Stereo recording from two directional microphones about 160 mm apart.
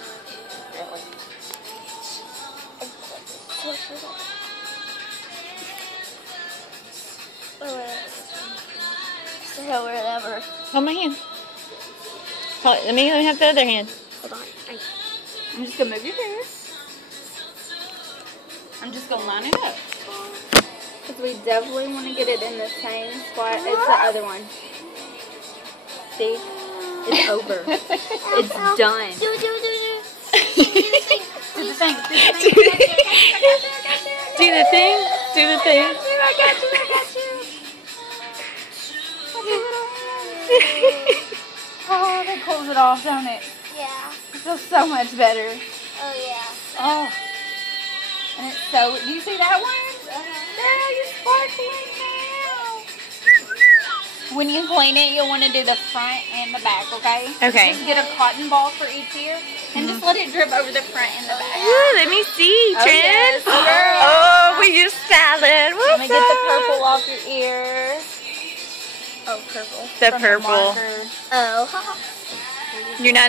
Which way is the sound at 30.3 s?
40° left (ahead or behind).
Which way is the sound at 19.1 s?
45° right (ahead or behind).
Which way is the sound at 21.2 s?
15° left (ahead or behind).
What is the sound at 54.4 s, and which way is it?
Speech, 15° left (ahead or behind).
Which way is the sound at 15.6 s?
15° left (ahead or behind).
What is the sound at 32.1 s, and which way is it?
Speech, 45° left (ahead or behind).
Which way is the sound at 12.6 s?
50° left (ahead or behind).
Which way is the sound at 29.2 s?
30° left (ahead or behind).